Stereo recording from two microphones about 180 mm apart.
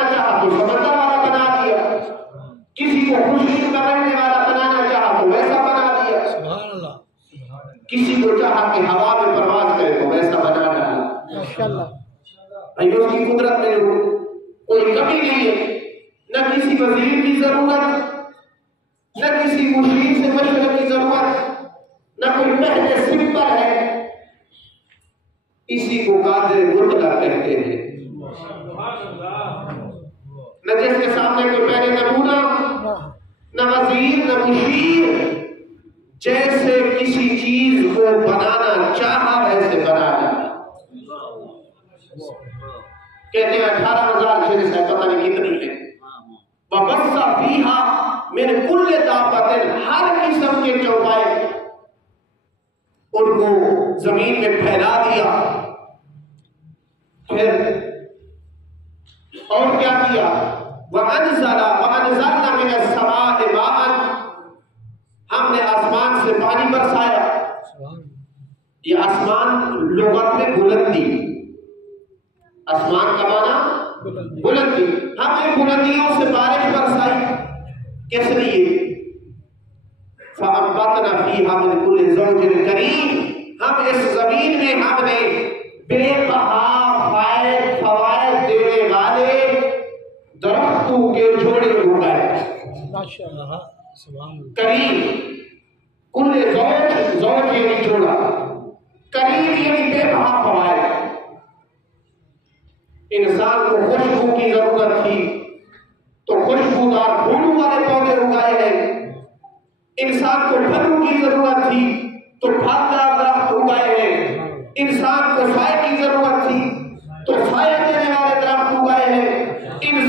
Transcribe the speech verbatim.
चाहा तो समझदार वाला बना दिया, किसी को खुशी में रहने वाला बनाना चाहा तो वैसा बना दिया, किसी को चाहा कि हवा में परवाज करे तो वैसा बना डाला। उसकी कुदरत में कोई कमी नहीं है, न किसी वजीर की जरूरत, न किसी मुशीर से मशवरे की जरूरत, न कोई महज सिंपल है, इसी को कादिर मुतलक कहते हैं। न जिसके सामने कोई पहले नमूना, न वजीर, न मुशीर, जैसे किसी चीज को बनाना चाहा वैसे बनाना। कहते हैं अठारह हजार शेर है, पता नहीं कितनी है। वबस्सा फीहा मिन कुल्ले दाबतिन, हर किस्म के चौपाई उनको जमीन में फैला दिया। फिर और क्या किया? वअनज़ला वअनज़लना मिनस समाइ माअन, हमने आसमान से पानी बरसाया। ये आसमान लुगत में बुलंदी, आसमान का माना बुलंदी। हमने बुलंदियों से बारिश बरसाई। किस लिए? फ़अंबतना फ़ीहा मिन कुल्लि ज़ौजिन करीम, हम इस जमीन में हमने बेबहा फायद फवायद देने वाले दरख्तों के जोड़े उगाए। माशाअल्लाह, सुभान अल्लाह। करीम, कुल्ले ज़ौज, ज़ौज यानी जोड़ा, करीम यानी बेबहा फवायद। इंसान को खुशबू की जरूरत थी तो खुशबूदार फूलों वाले पौधे उगाए गए। इंसान को फलों की जरूरत थी तो फलदार दरख्त उगाए गए। इंसान को साए की जरूरत थी तो साया देने वाले दरख्त उगाए हैं।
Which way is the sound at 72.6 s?
Centre (ahead or behind).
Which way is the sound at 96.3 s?
Centre (ahead or behind).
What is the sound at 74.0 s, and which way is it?
Speech, 45° left (ahead or behind).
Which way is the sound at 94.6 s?
5° right (ahead or behind).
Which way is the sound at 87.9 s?
Centre (ahead or behind).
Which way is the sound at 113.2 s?
5° right (ahead or behind).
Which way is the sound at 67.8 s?
60° right (ahead or behind).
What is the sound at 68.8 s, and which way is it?
A man's voice, 5° right (ahead or behind).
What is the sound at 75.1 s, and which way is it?
A man's voice, centre (ahead or behind).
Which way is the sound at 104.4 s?
Centre (ahead or behind).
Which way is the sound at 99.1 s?
Centre (ahead or behind).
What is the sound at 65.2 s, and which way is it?
A man's voice, centre (ahead or behind).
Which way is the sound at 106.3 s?
Centre (ahead or behind).